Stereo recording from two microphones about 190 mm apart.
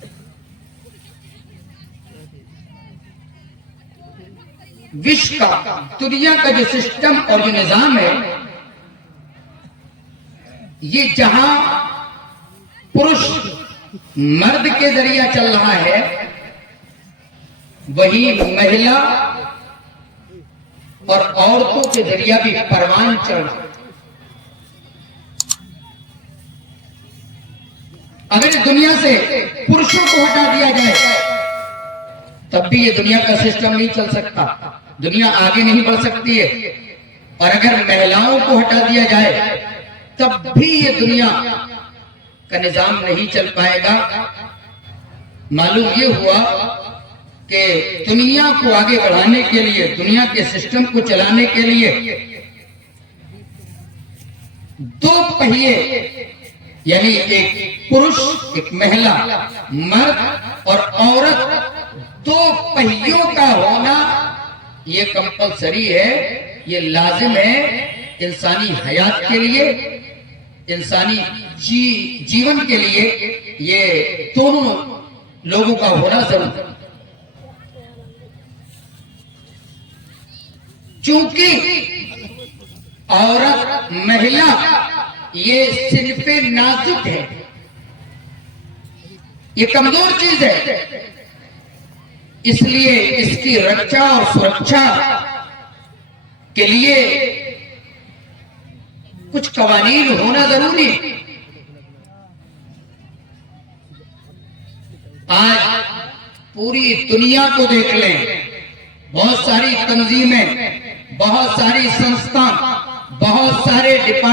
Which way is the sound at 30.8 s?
Centre (ahead or behind).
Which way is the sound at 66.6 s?
65° left (ahead or behind).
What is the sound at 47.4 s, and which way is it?
A man's voice, 60° left (ahead or behind).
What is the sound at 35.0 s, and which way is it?
A man's voice, 65° left (ahead or behind).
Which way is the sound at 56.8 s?
65° left (ahead or behind).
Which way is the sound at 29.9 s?
Centre (ahead or behind).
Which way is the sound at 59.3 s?
65° left (ahead or behind).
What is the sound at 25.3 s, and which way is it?
Typing, centre (ahead or behind).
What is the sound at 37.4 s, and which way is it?
A man's voice, 65° left (ahead or behind).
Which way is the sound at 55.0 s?
65° left (ahead or behind).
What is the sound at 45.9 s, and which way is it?
A man's voice, 65° left (ahead or behind).